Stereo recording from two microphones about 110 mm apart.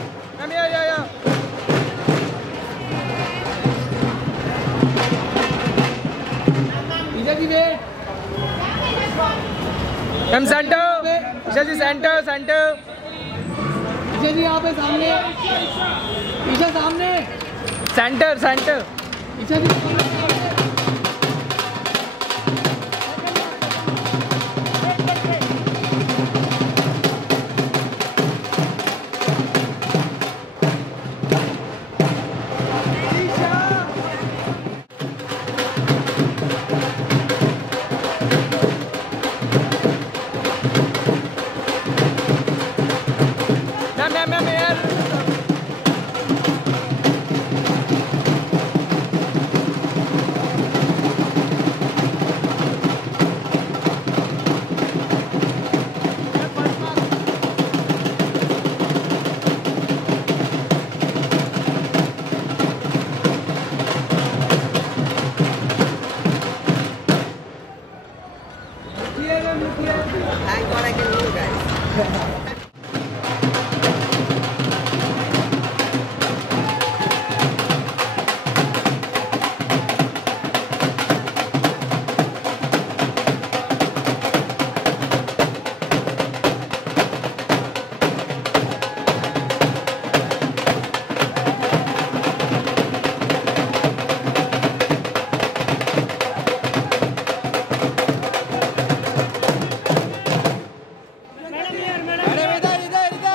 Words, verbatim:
Come here, yeah, yeah. Come center. Isha ji center, center. Isha जी यहाँ पे सामने. ईशा सामने. Center, center. ईशा जी सामने. Thank God I can move, guys.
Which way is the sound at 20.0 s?
20° right (ahead or behind).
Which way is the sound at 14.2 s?
40° right (ahead or behind).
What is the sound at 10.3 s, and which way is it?
A woman's voice, centre (ahead or behind).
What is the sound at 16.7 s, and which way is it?
A woman's voice, 40° right (ahead or behind).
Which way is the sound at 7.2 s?
40° right (ahead or behind).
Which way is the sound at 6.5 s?
25° right (ahead or behind).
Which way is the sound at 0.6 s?
5° right (ahead or behind).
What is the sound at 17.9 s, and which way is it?
A woman's voice, 5° right (ahead or behind).